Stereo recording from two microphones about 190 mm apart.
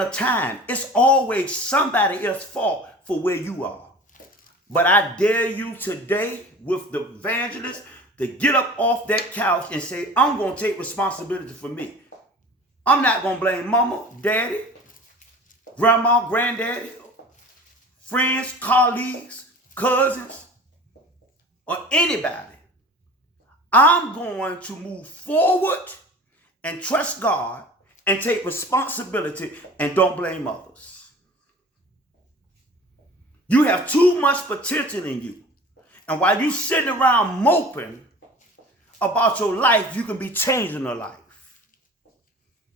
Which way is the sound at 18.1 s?
10° left (ahead or behind).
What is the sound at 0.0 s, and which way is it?
Speech, 5° left (ahead or behind).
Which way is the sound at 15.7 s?
5° left (ahead or behind).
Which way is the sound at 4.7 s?
10° left (ahead or behind).